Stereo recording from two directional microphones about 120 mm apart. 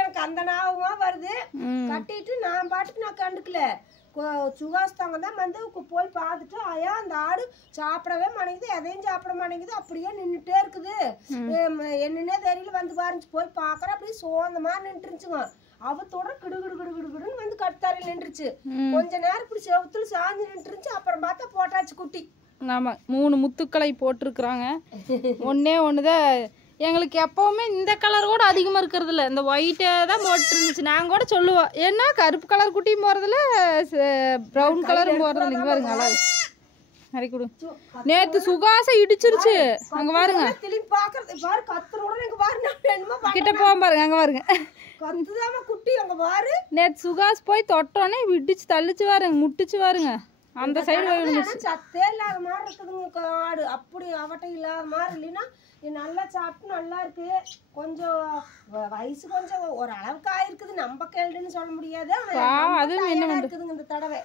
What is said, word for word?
எனக்கு அந்த ஞாபகமா வருது. கட்டிட்டு நான் பாட்டுக்கு நான் கண்டுக்கல. சுகாஸ்தாங்க தான் வந்து போய் பார்த்துட்டு ஐயா அந்த ஆடு சாப்பிடவே மாட்டேங்குது, எதையும் சாப்பிட மாட்டேங்குது, அப்படியே நின்றுட்டே இருக்குது, என்னன்னே தெரியல, வந்து பாருங்க போய் பார்க்குற அப்படியே சோந்த மாதிரி நின்று இருந்துச்சுங்க. அவத்தோட கிடு கிடு கிடு கிடு கிடுன்னு வந்து கட்டுத்தாரில் நின்றுச்சு. கொஞ்ச நேரம் இப்படி செவத்துல சாஞ்சு நின்று இருந்துச்சு. அப்புறம் பார்த்தா போட்டாச்சு குட்டி. ஆமா, மூணு முத்துக்களை போட்டிருக்கிறாங்க. ஒன்னே ஒண்ணுதான் எங்களுக்கு எப்பவுமே இந்த கலர் கூட அதிகமா இருக்கிறது இல்ல, இந்த ஒயிட்டே தான் போட்டு இருந்துச்சு. நாங்க கூட சொல்லுவோம் ஏன்னா கருப்பு கலர் குட்டியும் போறதுல ப்ரௌன் கலரும் போறது இல்லைங்க. பாருங்க அழகு அரை கொடு. நேத்து சுகாசம் இடிச்சிருச்சு. அங்க பாருங்க கிட்ட போக பாருங்க. அங்க பாருங்க குட்டி அங்க பாரு. நேத்து சுகாஸ் போய் தொட்டோன்னே இடிச்சு தள்ளிச்சு பாருங்க, முட்டிச்சு பாருங்க. அந்த சைடு சத்தே இல்லாத மாதிரி இருக்குதுங்க ஆடு. அப்படி அவட்டை இல்லாத மாதிரி இல்லைன்னா நல்லா சாப்பிட்டு நல்லா இருக்கு. கொஞ்சம் வயசு கொஞ்சம் ஒரு அளவுக்கு ஆயிருக்குது, நம்ம கேள்வின்னு சொல்ல முடியாது. இருக்குதுங்க இந்த தடவை.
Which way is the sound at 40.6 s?
30° left (ahead or behind).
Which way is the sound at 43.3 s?
20° left (ahead or behind).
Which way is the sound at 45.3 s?
50° left (ahead or behind).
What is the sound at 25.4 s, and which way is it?
A woman's voice, 10° left (ahead or behind).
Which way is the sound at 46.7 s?
20° left (ahead or behind).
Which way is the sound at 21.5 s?
25° left (ahead or behind).